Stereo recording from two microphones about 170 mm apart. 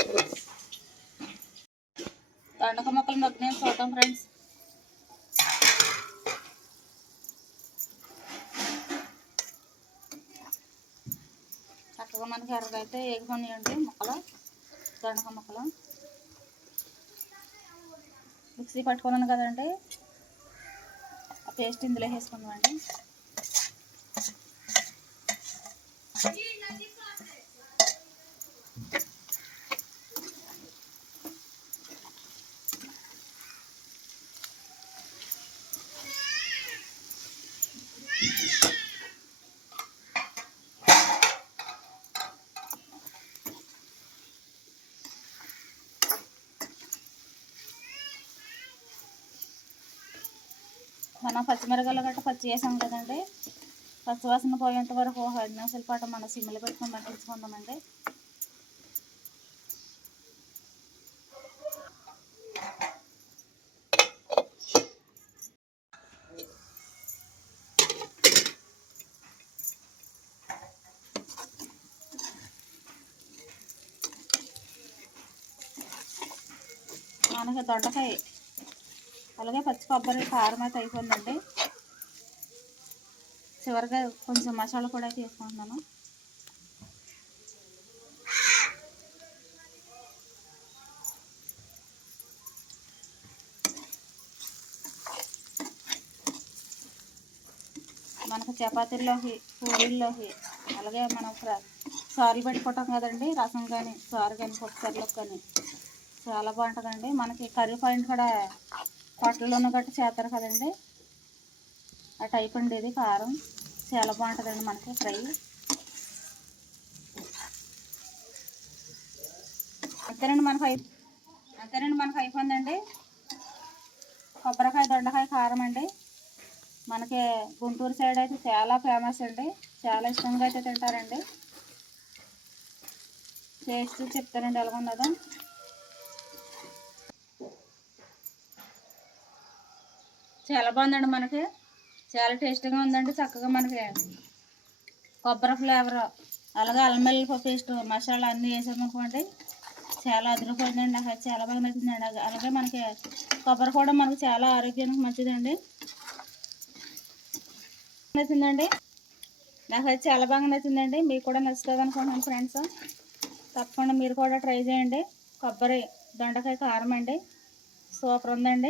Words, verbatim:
దొండక ముక్కలు మగ్గినాయి చూద్దాం ఫ్రెండ్స్. చక్కగా మనకి ఎర్రగా అయితే వేగిపోయినాయండి ముక్కలు, దొండక ముక్కలు. మిక్సీ పట్టుకున్నాను కదండి, ఆ పేస్ట్ ఇందులో వేసుకుందామండి. మనం పచ్చిమిరకాయలు గట్ట పచ్చి వేసాం కదండి, పచ్చివాసన పోయేంత వరకు ఐదు నిమిషాల పాటు మనం సిమ్లో పెట్టుకొని మగ్గించుకుందామండి. మనకి దొండకాయ అలాగే పచ్చి కొబ్బరి కారం అయితే అయిపోయిందండి. చివరిగా కొంచెం మసాలా కూడా అయితే వేసుకుంటున్నాను. మనకు చపాతీల్లోకి, పూరీల్లోకి, అలాగే మనం సారులు పెట్టుకుంటాం కదండి, రసం కానీ సారు కానీ పప్పుసారులోకి కానీ చాలా బాగుంటుందండి. మనకి కర్రీ పాయింట్ కూడా హోటల్లోనూ గట్టి చేస్తారు కదండి, ఆ టైప్ అండి ఇది. కారం చాలా బాగుంటుందండి మనకి ఫ్రై. అంతేనండి మనకు అయి అంతేనండి మనకు అయిపోయిందండి కొబ్బరికాయ దొండకాయ కారం అండి. మనకి గుంటూరు సైడ్ అయితే చాలా ఫేమస్ అండి, చాలా ఇష్టంగా అయితే తింటారండి. టేస్ట్ చెప్తానండి ఎలా ఉన్నదో. చాలా బాగుందండి, మనకి చాలా టేస్టీగా ఉందండి. చక్కగా మనకి కొబ్బరి ఫ్లేవర్ అలాగే అల్లం వెల్లుల్లి పేస్ట్ మసాలా అన్నీ వేసామనుకోండి, చాలా అదిరిపోయిందండి. నాకు అది చాలా బాగా నచ్చిందండి. అలాగే మనకి కొబ్బరి కూడా మనకు చాలా ఆరోగ్యానికి మంచిదండి. నచ్చిందండి, నాకు అది చాలా బాగా నచ్చిందండి. మీకు కూడా నచ్చుతుంది అనుకుంటున్నాను ఫ్రెండ్స్. తప్పకుండా మీరు కూడా ట్రై చేయండి. కొబ్బరి దొండకాయ కారం అండి, సూపర్ ఉందండి.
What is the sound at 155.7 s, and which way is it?
Stir, 5° left (ahead or behind).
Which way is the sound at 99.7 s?
10° left (ahead or behind).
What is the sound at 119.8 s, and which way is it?
Stir, 15° left (ahead or behind).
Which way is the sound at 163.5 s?
40° left (ahead or behind).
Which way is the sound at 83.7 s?
Centre (ahead or behind).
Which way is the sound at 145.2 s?
15° left (ahead or behind).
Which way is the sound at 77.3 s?
25° left (ahead or behind).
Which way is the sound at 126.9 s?
10° left (ahead or behind).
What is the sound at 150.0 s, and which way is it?
Speech, 40° left (ahead or behind).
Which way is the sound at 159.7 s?
45° left (ahead or behind).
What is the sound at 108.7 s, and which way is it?
Dog, 15° left (ahead or behind).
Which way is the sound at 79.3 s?
20° left (ahead or behind).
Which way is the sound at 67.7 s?
50° right (ahead or behind).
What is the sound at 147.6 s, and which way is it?
Speech, 35° left (ahead or behind).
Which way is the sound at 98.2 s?
10° left (ahead or behind).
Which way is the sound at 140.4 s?
5° left (ahead or behind).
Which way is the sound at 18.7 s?
20° left (ahead or behind).